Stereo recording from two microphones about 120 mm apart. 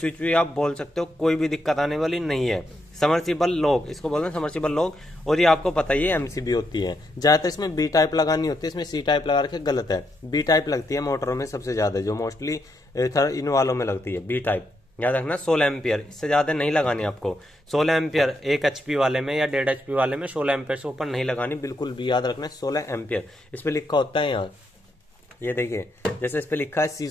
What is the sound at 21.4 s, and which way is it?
Speech, 20° left (ahead or behind).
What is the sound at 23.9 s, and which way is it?
Speech, 45° left (ahead or behind).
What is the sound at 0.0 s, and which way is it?
Speech, 10° left (ahead or behind).